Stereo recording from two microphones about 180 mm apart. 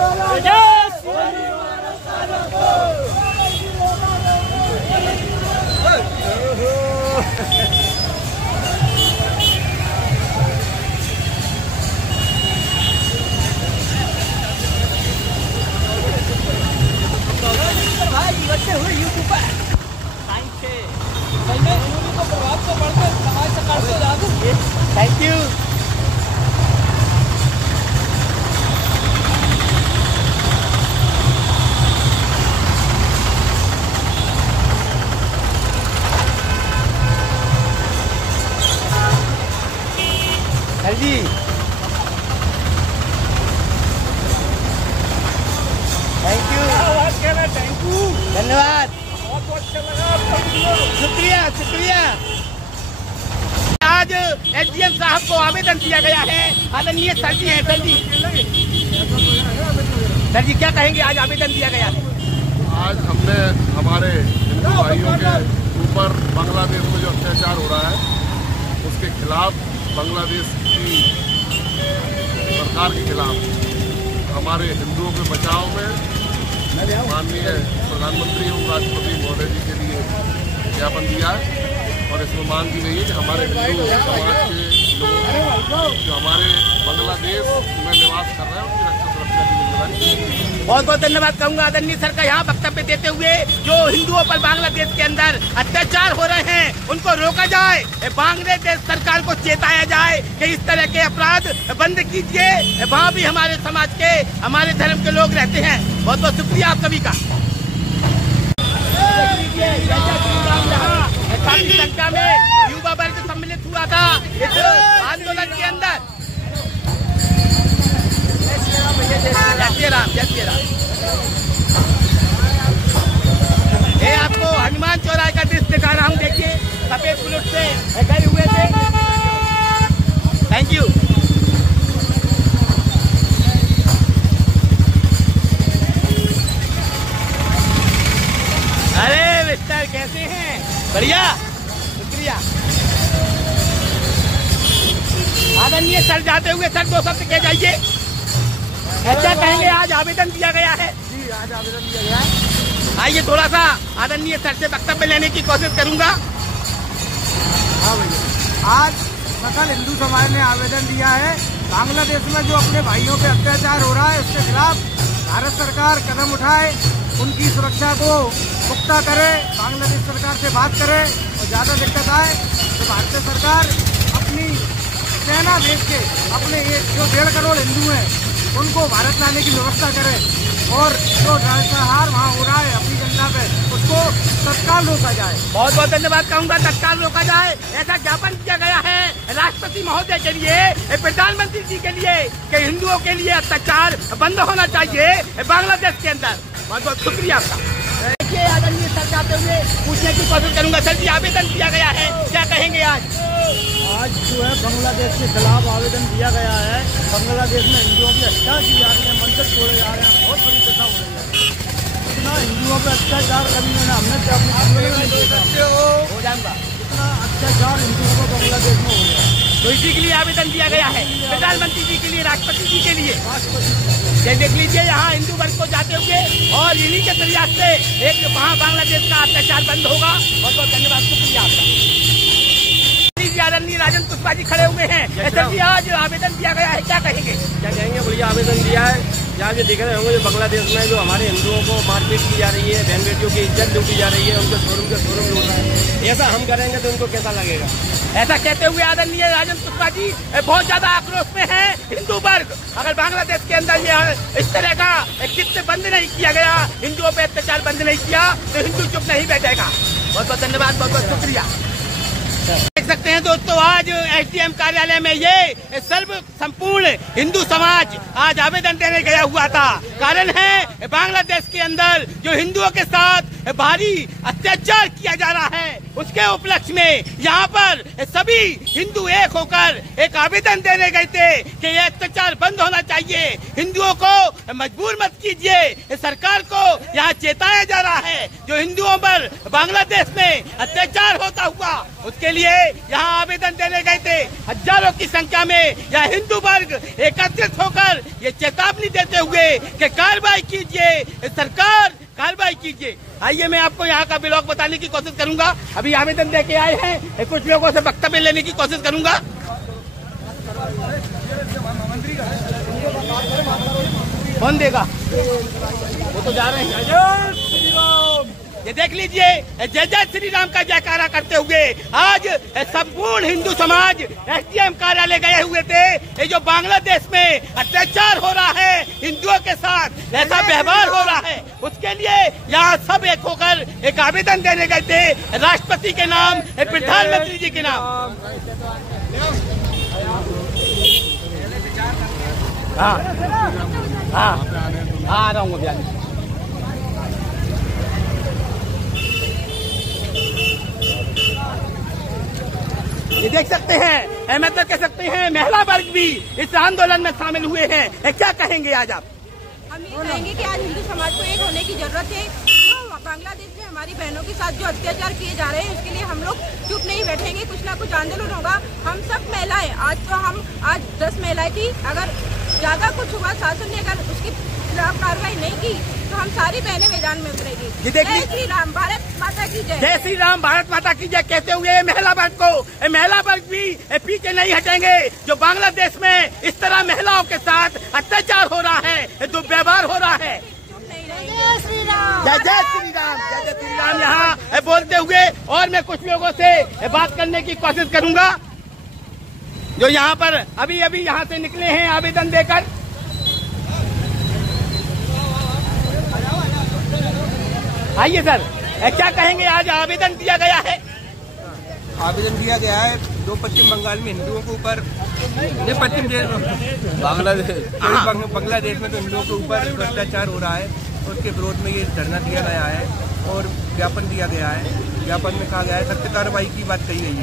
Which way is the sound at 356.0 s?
10° left (ahead or behind).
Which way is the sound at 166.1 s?
20° left (ahead or behind).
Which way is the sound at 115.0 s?
Centre (ahead or behind).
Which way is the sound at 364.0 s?
Centre (ahead or behind).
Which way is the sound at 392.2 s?
20° left (ahead or behind).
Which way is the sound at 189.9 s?
10° right (ahead or behind).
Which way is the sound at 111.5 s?
10° left (ahead or behind).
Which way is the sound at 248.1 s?
10° left (ahead or behind).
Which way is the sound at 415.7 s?
10° left (ahead or behind).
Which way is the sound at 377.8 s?
15° left (ahead or behind).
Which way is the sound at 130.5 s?
Centre (ahead or behind).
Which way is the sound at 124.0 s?
5° left (ahead or behind).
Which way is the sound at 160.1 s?
20° left (ahead or behind).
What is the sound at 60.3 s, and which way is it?
Speech, 10° left (ahead or behind).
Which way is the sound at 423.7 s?
10° left (ahead or behind).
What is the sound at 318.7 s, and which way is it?
A man's voice, centre (ahead or behind).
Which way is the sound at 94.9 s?
5° left (ahead or behind).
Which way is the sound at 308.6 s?
Centre (ahead or behind).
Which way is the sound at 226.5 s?
10° right (ahead or behind).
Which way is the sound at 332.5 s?
Centre (ahead or behind).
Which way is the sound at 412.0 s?
20° left (ahead or behind).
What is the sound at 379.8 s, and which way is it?
Speech, 10° left (ahead or behind).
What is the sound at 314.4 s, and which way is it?
A man's voice, centre (ahead or behind).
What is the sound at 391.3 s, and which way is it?
Vehicle, 25° right (ahead or behind).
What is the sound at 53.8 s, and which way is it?
Speech, centre (ahead or behind).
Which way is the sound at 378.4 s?
Centre (ahead or behind).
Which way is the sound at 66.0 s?
10° right (ahead or behind).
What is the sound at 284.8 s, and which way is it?
Speech, centre (ahead or behind).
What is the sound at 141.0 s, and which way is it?
Speech, 5° right (ahead or behind).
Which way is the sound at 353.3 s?
15° left (ahead or behind).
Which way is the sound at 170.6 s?
20° left (ahead or behind).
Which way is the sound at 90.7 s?
10° left (ahead or behind).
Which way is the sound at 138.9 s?
10° right (ahead or behind).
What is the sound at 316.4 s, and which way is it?
Speech, 10° left (ahead or behind).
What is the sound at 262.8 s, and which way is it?
Speech, 5° right (ahead or behind).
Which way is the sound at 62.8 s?
10° right (ahead or behind).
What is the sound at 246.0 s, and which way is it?
Speech, 40° right (ahead or behind).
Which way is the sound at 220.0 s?
10° right (ahead or behind).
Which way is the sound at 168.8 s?
20° left (ahead or behind).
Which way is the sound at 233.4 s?
10° left (ahead or behind).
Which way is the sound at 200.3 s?
Centre (ahead or behind).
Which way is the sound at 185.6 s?
10° right (ahead or behind).